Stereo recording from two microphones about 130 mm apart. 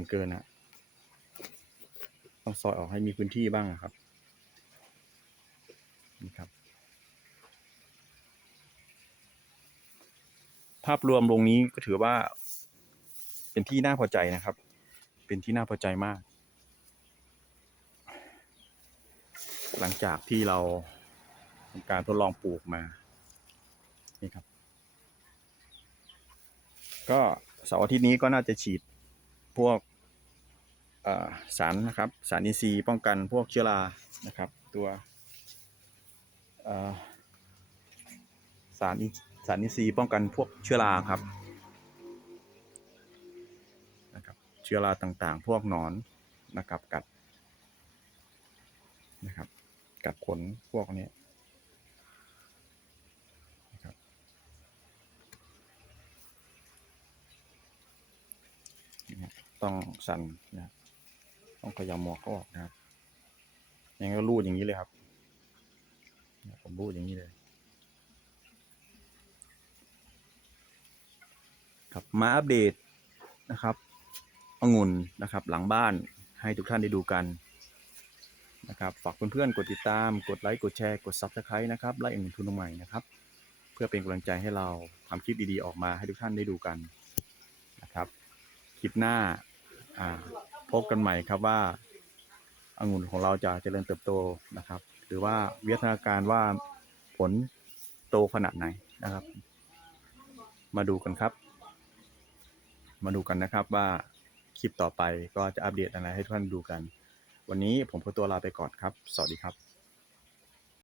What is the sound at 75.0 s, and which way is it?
Speech, 15° right (ahead or behind).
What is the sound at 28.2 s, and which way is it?
Speech, centre (ahead or behind).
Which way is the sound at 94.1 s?
25° right (ahead or behind).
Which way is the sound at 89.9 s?
40° right (ahead or behind).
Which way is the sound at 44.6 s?
25° right (ahead or behind).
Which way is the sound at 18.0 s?
20° left (ahead or behind).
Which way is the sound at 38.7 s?
10° right (ahead or behind).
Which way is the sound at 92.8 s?
30° right (ahead or behind).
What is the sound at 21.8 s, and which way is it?
Speech, 25° right (ahead or behind).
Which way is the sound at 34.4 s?
65° right (ahead or behind).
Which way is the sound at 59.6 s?
25° right (ahead or behind).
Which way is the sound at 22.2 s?
25° right (ahead or behind).